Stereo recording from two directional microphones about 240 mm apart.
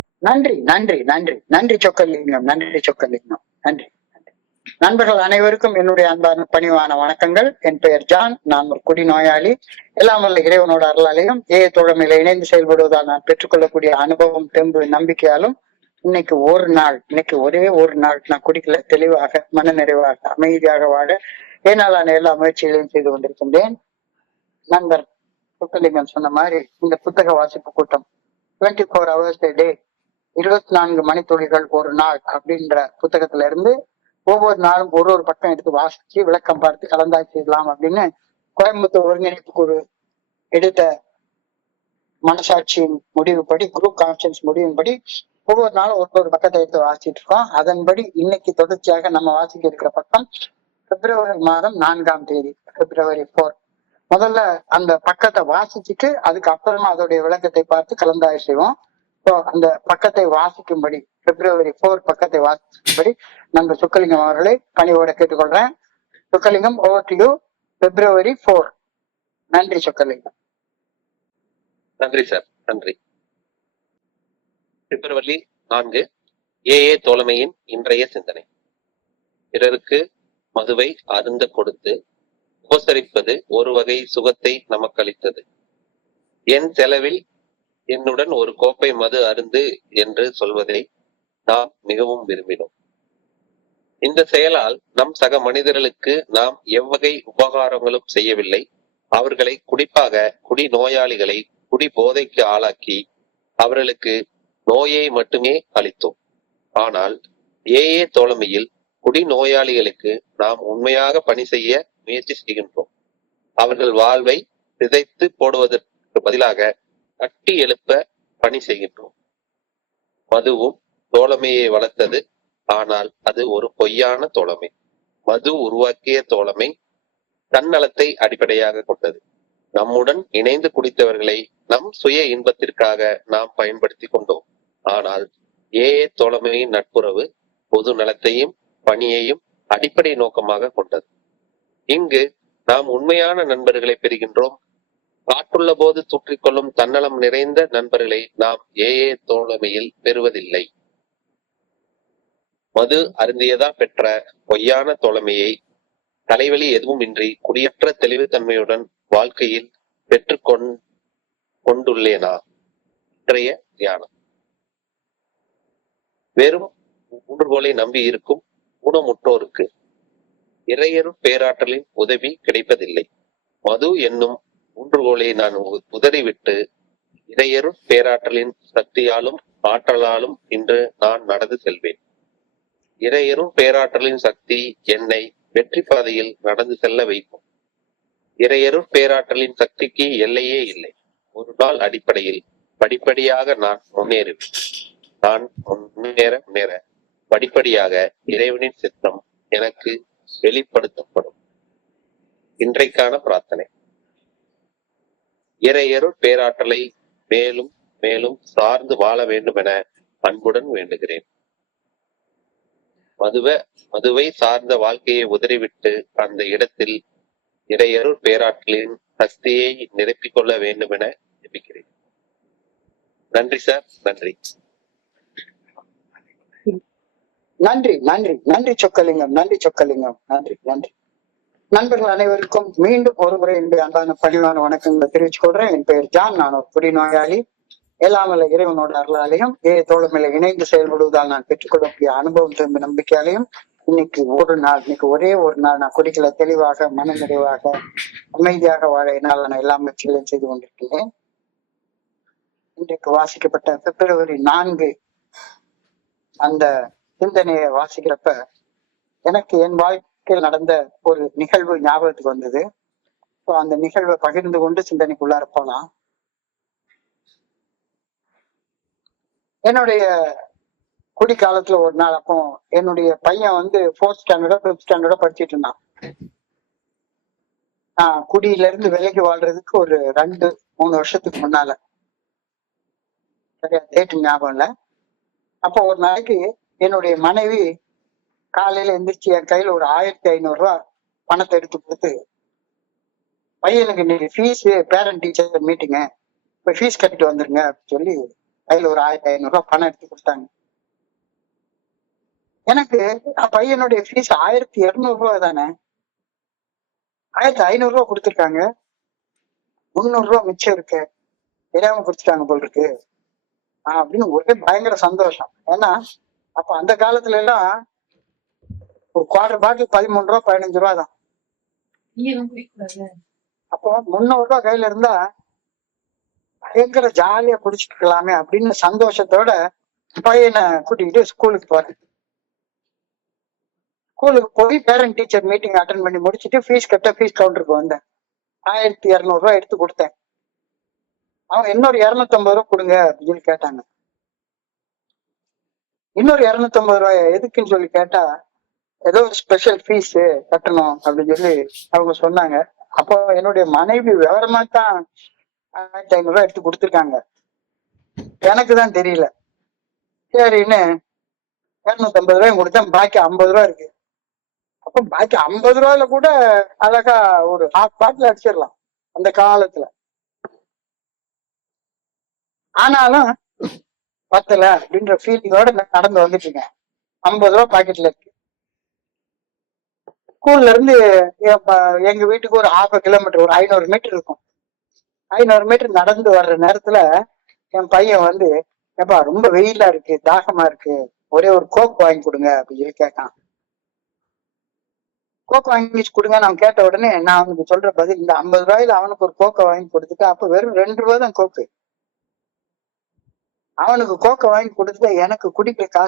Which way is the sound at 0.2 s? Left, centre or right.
Right.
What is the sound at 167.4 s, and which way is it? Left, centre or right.
Speech, right.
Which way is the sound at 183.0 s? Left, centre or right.
Right.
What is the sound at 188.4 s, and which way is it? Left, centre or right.
Speech, right.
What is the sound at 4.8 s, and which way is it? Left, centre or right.
A man's voice, right.